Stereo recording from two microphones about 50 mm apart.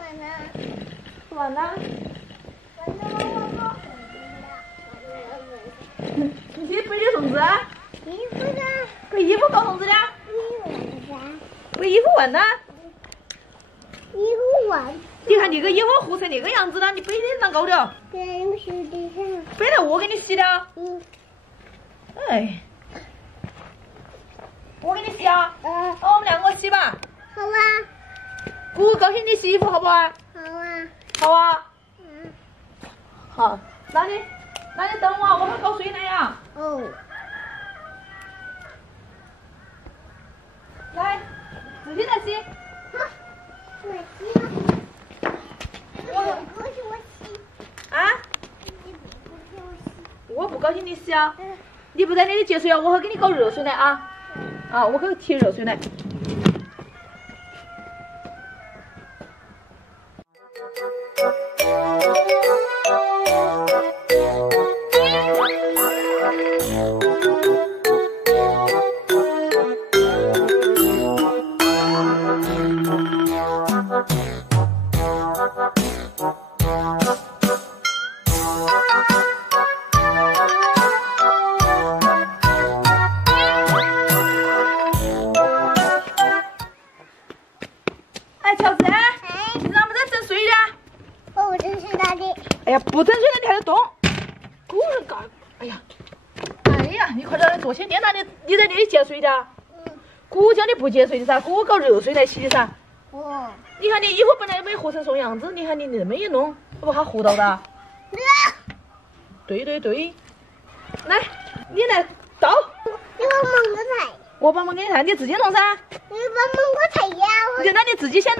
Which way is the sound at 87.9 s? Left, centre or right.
Centre.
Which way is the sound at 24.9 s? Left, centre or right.
Left.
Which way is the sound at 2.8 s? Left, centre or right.
Left.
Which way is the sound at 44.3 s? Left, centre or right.
Left.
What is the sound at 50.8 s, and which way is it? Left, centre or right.
A woman's voice, left.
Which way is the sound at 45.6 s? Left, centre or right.
Centre.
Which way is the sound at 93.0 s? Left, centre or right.
Left.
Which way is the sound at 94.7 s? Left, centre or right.
Right.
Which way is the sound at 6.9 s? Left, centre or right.
Right.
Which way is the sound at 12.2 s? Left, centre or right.
Left.